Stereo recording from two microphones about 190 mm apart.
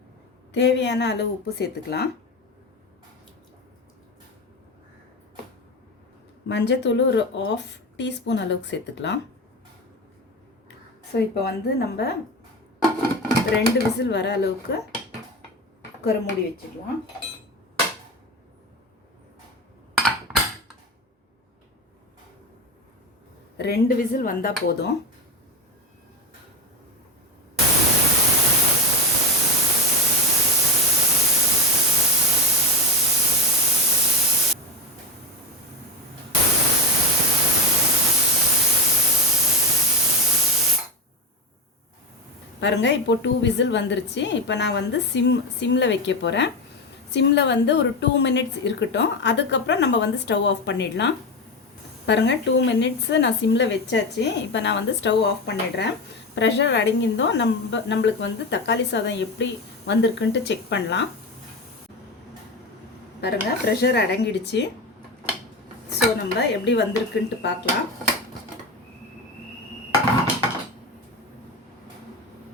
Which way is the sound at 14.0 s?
60° left (ahead or behind).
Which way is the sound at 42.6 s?
70° left (ahead or behind).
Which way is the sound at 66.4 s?
65° left (ahead or behind).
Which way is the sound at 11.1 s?
60° left (ahead or behind).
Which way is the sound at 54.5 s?
70° left (ahead or behind).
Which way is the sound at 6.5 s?
65° left (ahead or behind).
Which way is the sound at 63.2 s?
60° left (ahead or behind).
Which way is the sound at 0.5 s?
65° left (ahead or behind).